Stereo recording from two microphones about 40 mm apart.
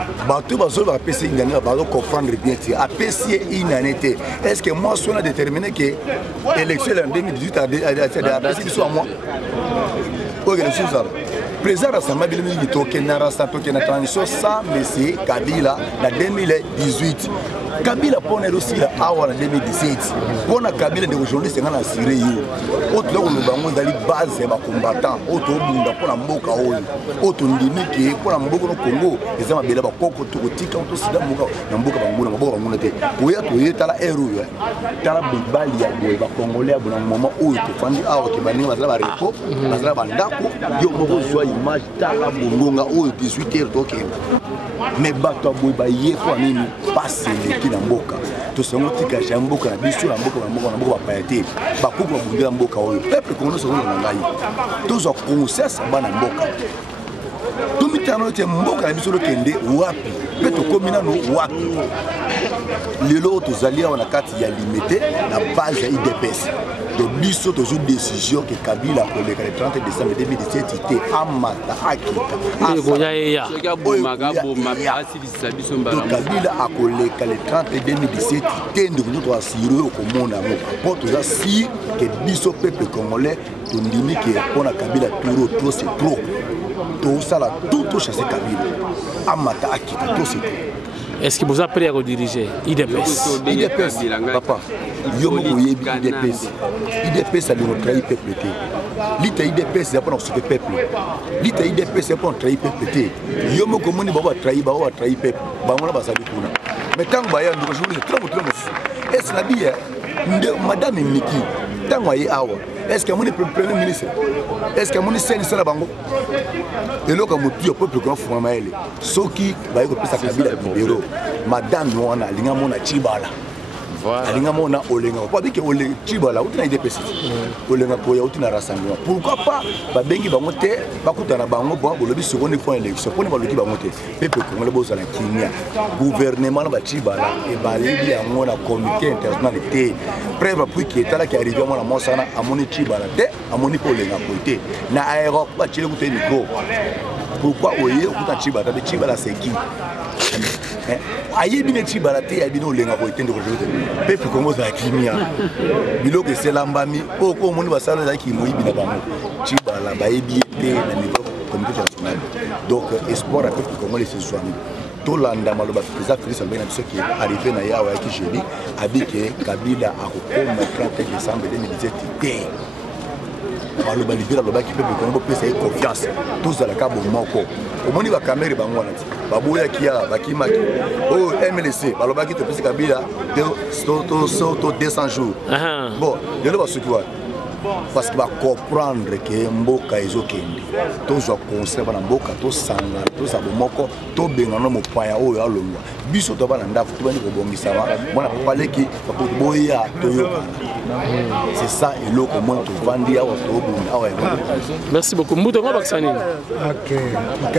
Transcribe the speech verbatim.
Bateau bazo va passer une année, bazo comprendre bien. A passer une année. Est-ce que moi on a déterminé que l'élection en deux mille dix-huit a passé sur moi? Organisation ça. Président Rassemblement qui token na rasta token na transition sans monsieur Kabila en deux mille dix-huit. Kabila pone aussi la awa en deux mille dix-sept. Pour na Kabila de aujourd'hui c'est ngana assuré yo. Autre là on bango dali base ya combattant, autre bunda pour na mboka oyo. Autre ndimi ke pour na mboka no Congo, eza mabela ba koko to tika to sida mboka na mboka bango na mboka bango te. Oya to yeta la ero yo. Tala bibali ya boy ba congolais abona moment oyo to fandi awa ke bani bazala ba repo, bazala ba ndako, yo moko zwa image tala bongonga oyo dix-huit heures to ke. Mais bato boy ba ye ko nini passe le na mboka to sango tika ja mboka na biso na mboka na mboka na mboka ba paete ba kuku ba bundela mboka oyo peuple kono so na ngai to zo conscience ba na mboka to mitano te mboka na biso lo kende wapi beto komina no wapi lelo to zalia na kati ya limité na base ya I D P S de biso to zo décision que Kabila pour le trente décembre deux mille dix-sept était amata akita boya ya bomaga bomaga asili biso mbala Kabila a koleka le trente deux mille dix-sept tende nous assurer au monde amour pour tout ça si que biso peuple congolais to ndimi que pour na Kabila trop trop c'est trop tout ça là tout tout chasser Kabila amata akita tout c'est tout. Est-ce que vous êtes prêt à rediriger I D P S? I D P S, papa, yo mo yebi I D P S. I D P S a le trahi peuple té. L'ita I D P S c'est pour sauver peuple. L'ita I D P S c'est pour trahi peuple té. Yo mo komoni baba trahi baba trahi peuple. Ba ngona ba sabi kuna. Mais tant ba ya ndiko journée très très très. Est-ce la bien madame Miki tant wa awa. Est-ce que mon premier ministre? Est-ce que mon ministre c'est la bango? Et là comme tu peuple grand format elle. Soki ba ko pesa Kabila bureau. Madame wana linga mona chibala. Voilà. Alinga mona olenga. Pas dire que ole chibala utina I D P S. Olenga ko ya utina rassemblement. Pourquoi pas ba bengi bango te ba kutana bango bo bolobi seconde fois élection. Pour ne pas le dire bango te. Peuple ko ngala boza la Kenya. Gouvernement ba chibala et ba lebi ya ngona comité international te. Preuve puis qui est là qui arrive à moi sana amoni chibala te amoni ko lenga ko te. Na aéroport ba chile ko te micro. Pourquoi oye ko ta chibala te chibala c'est qui? Aïe bien chibala te aïe bien olenga ko te ndoko jote. Peuple Congo za kimia. Biloko c'est lambami o ko moni basalo za ki moyi bina bango. Chibala ba ebi te na niveau comité national. Donc espoir à peuple congolais ce soir. Tout l'anda maloba président Félix Antoine Tshisekedi qui est arrivé na yawa qui jeudi a dit que Kabila a recommandé le trente décembre deux mille dix-sept. Maloba libéral loba qui peut Congo peut se confiance. Tous à la cabo moko. Au moni ba caméra bango na ti. Baboya kia bakimaki. Oh M L C maloba qui te peut Kabila de soto soto deux cents jours. Bon, de là ce quoi. Parce qu'il va comprendre que mboka ezokende tozo conserver na mboka to sanga to sabomoko to bengana mo paya oyo alongwa biso to bana ndafu to bani ko bongisa ba mona pale ki ko boya to yoka c'est ça et lo comment to vandi awa to bunda awa. Merci beaucoup Mbuto ngaba kusani. OK.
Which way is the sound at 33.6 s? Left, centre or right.
Centre.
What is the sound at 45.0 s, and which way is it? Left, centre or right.
A man's voice, centre.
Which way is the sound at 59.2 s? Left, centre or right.
Centre.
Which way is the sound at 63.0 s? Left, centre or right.
Centre.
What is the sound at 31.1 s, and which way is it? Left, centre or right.
Speech, centre.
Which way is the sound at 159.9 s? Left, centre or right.
Centre.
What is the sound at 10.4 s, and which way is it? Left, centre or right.
Speech, centre.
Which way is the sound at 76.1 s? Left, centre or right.
Centre.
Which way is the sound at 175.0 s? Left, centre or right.
Centre.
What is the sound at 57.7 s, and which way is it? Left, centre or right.
Speech, centre.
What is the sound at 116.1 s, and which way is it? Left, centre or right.
Speech, right.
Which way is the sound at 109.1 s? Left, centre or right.
Centre.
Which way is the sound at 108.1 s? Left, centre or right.
Centre.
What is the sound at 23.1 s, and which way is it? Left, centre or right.
A man's voice, centre.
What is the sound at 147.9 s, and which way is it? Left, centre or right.
Speech, centre.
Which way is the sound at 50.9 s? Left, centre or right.
Centre.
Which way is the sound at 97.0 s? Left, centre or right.
Centre.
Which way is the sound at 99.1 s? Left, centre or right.
Centre.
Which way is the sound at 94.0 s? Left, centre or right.
Left.